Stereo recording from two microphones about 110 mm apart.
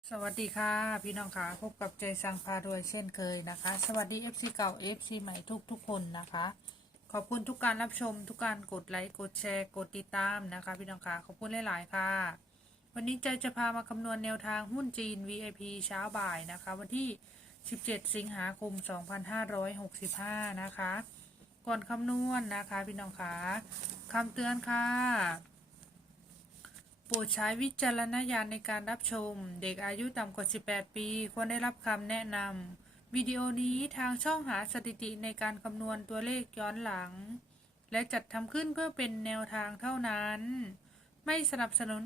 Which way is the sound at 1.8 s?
20° left (ahead or behind).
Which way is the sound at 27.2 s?
5° left (ahead or behind).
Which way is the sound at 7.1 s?
25° left (ahead or behind).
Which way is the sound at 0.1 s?
Centre (ahead or behind).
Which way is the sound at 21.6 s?
5° left (ahead or behind).